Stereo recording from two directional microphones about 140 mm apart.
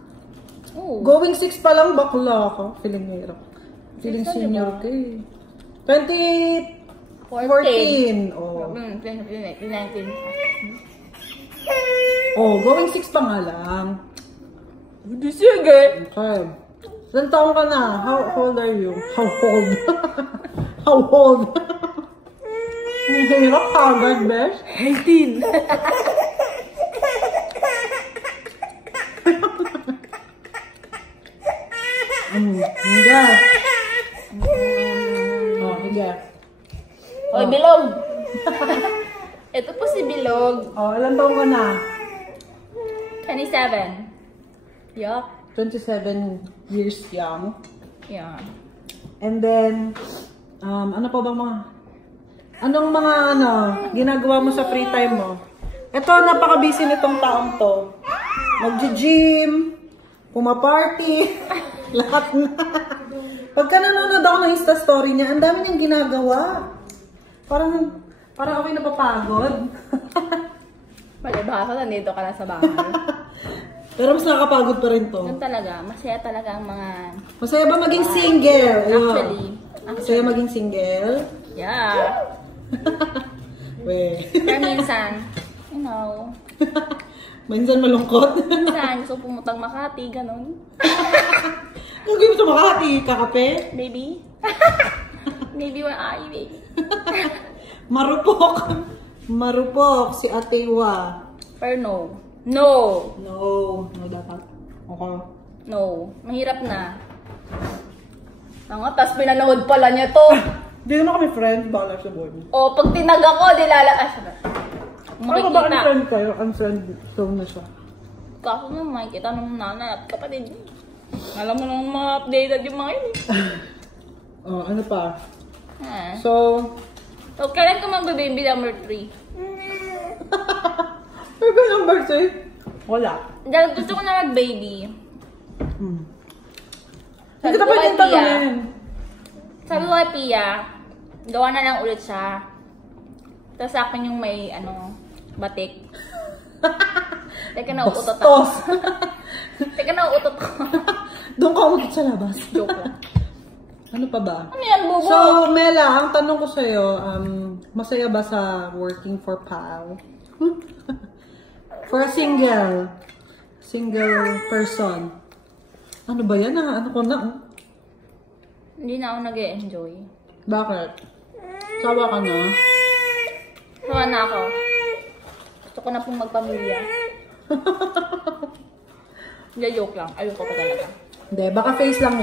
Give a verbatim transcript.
Oh. Going six pa lang, bakla ka. Feeling hirap. Feeling senior ka eh. twenty fourteen. Oh. twenty nineteen. Oh, going six pa nga lang. Hindi sige. Okay. Ilan taong ka na? How old are you? How old? How old? Ang hirap, Hagard, besh? nineteen. Hmm, higa. Oh, higa. Oh, bilog. Ito po si Bilog. Oh, ilan taong ka na? twenty-seven. Yup. twenty-seven years young. Yeah. And then, um, ano pa bang mga, anong mga, ano, ginagawa mo sa free time mo? Ito, napaka-busy nitong taong to. Mag-gym, pumaparty, lahat na. Pagka nanonood ako ng Insta story niya, ang dami niyang ginagawa. Parang, parang ako'y napapagod. Mali, baka nandito ka na sa bahay. Pero mas nakakapagod pa rin to. Yun talaga. Masaya talaga ang mga... Masaya ba maging single? Actually. Masaya actually. maging single? Yeah. Weh. Pero minsan, you know. Minsan malungkot? Minsan, gusto pumutang Makati, ganun. Kung gusto Makati, kakape? Maybe. Maybe one eye, baby. Marupok. Marupok si Atewa. Pero no. No! No. No dapat. Okay. No. Mahirap na. Nga, tapos pinanood pala niya to. Di naman kami friends, bala sa board. O, pag tinag ako, di lalakas na. Ano ba unfriend kayo? Unfriend zone na siya. Kaso nga, makikita ng nanay at kapatid niya. Alam mo nang mga updated yung mga yun eh. Oh, ano pa? Hmm. So, so, kailan ka mag-baby number three? Baby number three? Wala. Dahil gusto ko na mag-baby. Hmm. Hindi kita pwedeng tanongin. Sabi ko kay Pia, gawa na lang ulit siya. Tapos sa akin yung may, ano, batik. Teka na, uutot ako. Teka na, uutot ko. Doon ka uutot sa labas. Joke lang. Ano pa ba? Ano yan, bubo? So, Mela, ang tanong ko sa'yo, um, masaya ba sa working for Pal? For a single, single person. Ano ba yan? Ano ko na? Hindi na ako nag-e-enjoy. Bakit? Sawa ka na? Sawa na ako. Gusto ko na pong magpamilya. Hindi, joke lang. Ayoko pa talaga. Hindi, baka face lang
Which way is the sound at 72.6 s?
25° left (ahead or behind).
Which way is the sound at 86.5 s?
35° left (ahead or behind).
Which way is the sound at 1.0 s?
30° left (ahead or behind).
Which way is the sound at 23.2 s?
30° left (ahead or behind).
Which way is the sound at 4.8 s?
30° left (ahead or behind).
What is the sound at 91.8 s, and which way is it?
A woman's voice, 40° left (ahead or behind).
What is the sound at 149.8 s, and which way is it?
A woman's voice, 10° right (ahead or behind).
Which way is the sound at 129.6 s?
25° left (ahead or behind).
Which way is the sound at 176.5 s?
20° left (ahead or behind).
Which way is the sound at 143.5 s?
10° right (ahead or behind).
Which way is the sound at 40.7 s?
15° left (ahead or behind).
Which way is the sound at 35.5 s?
30° left (ahead or behind).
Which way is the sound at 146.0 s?
30° left (ahead or behind).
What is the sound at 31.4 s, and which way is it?
Baby cry, 15° left (ahead or behind).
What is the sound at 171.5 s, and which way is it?
Cat, 10° left (ahead or behind).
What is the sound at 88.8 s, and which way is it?
A woman's voice, 5° right (ahead or behind).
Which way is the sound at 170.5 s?
30° left (ahead or behind).